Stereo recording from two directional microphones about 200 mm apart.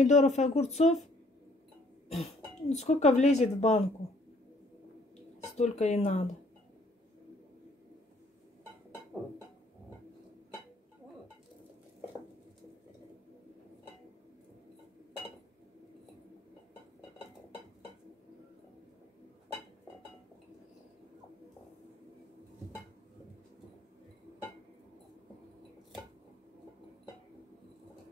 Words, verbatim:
ندورو في огурцов. Сколько влезет в банку, столько и надо.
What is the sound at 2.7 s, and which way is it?
Speech, 35° left (ahead or behind).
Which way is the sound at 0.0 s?
35° left (ahead or behind).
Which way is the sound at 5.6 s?
35° left (ahead or behind).